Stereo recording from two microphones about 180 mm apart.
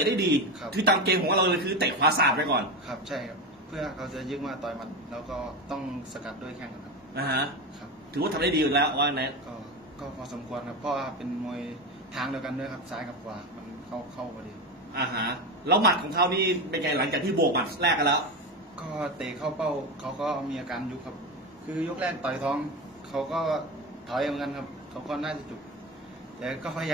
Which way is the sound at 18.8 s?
5° right (ahead or behind).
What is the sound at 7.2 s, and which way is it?
A man's voice, 60° right (ahead or behind).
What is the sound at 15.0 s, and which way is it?
A man's voice, 65° right (ahead or behind).